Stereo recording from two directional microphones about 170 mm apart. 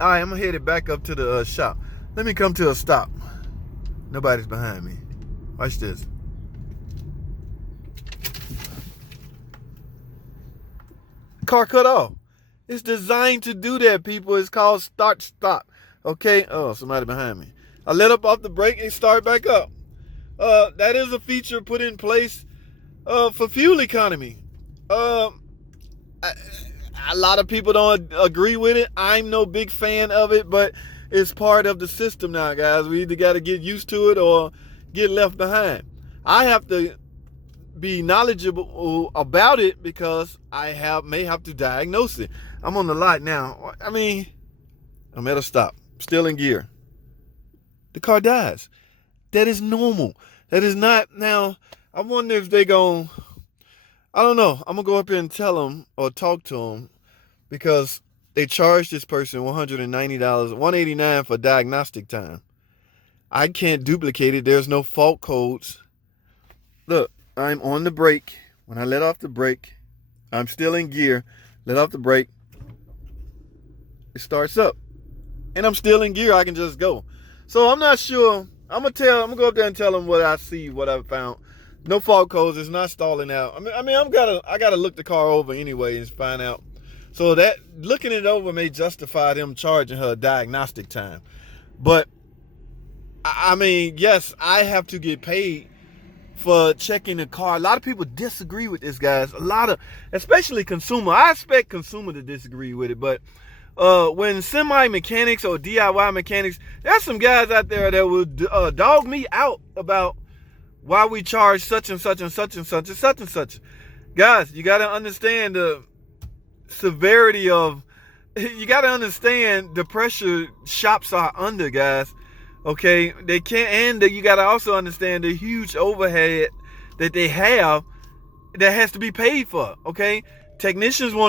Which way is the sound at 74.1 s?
30° left (ahead or behind).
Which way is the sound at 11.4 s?
30° left (ahead or behind).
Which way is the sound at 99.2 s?
5° left (ahead or behind).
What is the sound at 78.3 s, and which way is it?
Speech, 15° left (ahead or behind).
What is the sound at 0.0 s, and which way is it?
A man's voice, 10° left (ahead or behind).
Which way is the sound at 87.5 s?
50° left (ahead or behind).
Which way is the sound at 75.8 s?
40° left (ahead or behind).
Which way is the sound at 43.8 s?
35° left (ahead or behind).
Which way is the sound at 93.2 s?
50° left (ahead or behind).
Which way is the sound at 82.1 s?
40° left (ahead or behind).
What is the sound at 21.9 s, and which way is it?
A man's voice, 45° left (ahead or behind).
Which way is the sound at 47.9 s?
50° left (ahead or behind).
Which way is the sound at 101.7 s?
10° right (ahead or behind).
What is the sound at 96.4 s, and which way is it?
Speech, 45° left (ahead or behind).